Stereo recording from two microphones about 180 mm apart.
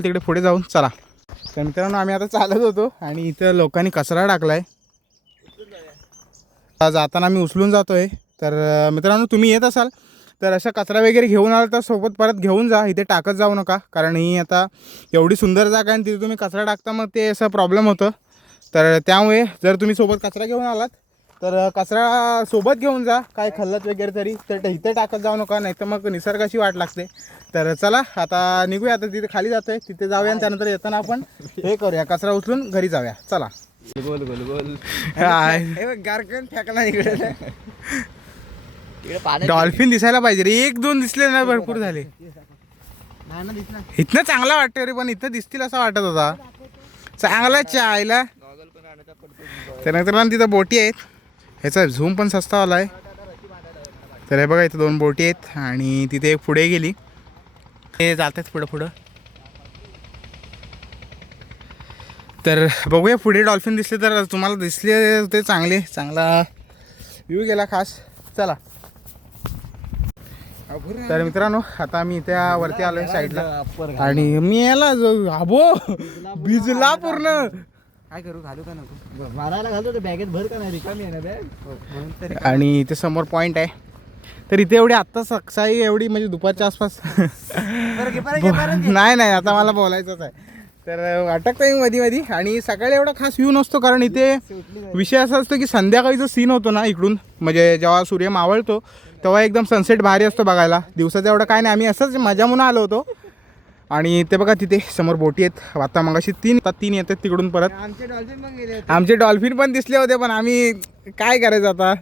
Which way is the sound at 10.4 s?
5° right (ahead or behind).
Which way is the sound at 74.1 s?
10° left (ahead or behind).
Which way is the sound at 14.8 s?
35° right (ahead or behind).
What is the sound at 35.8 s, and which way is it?
Speech, 50° left (ahead or behind).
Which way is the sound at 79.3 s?
40° right (ahead or behind).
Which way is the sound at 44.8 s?
15° right (ahead or behind).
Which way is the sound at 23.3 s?
15° left (ahead or behind).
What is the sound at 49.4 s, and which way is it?
Speech, 10° right (ahead or behind).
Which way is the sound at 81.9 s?
10° right (ahead or behind).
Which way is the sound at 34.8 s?
10° right (ahead or behind).